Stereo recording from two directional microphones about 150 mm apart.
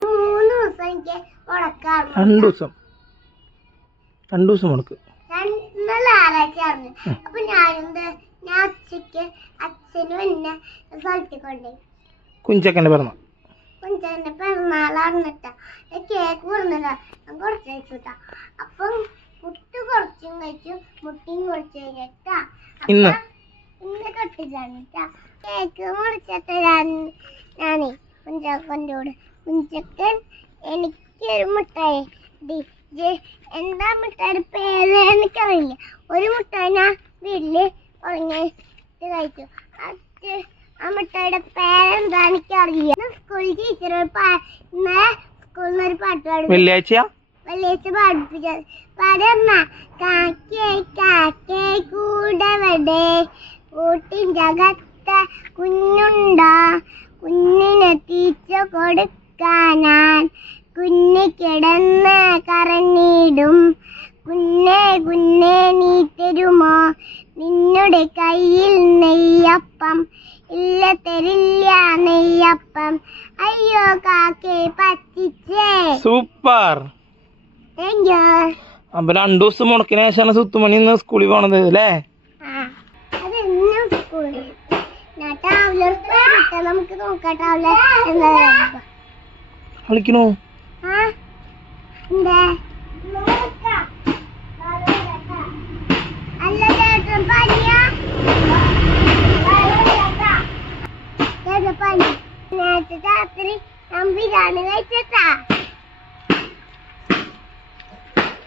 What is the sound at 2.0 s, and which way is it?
Speech, 20° right (ahead or behind).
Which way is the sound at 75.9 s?
40° right (ahead or behind).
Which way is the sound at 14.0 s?
Centre (ahead or behind).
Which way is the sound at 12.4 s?
20° right (ahead or behind).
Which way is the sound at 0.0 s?
Centre (ahead or behind).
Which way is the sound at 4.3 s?
25° right (ahead or behind).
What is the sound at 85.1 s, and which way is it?
Child singing, 10° right (ahead or behind).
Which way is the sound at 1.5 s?
Centre (ahead or behind).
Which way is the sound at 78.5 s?
35° right (ahead or behind).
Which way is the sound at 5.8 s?
Centre (ahead or behind).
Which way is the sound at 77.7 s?
5° right (ahead or behind).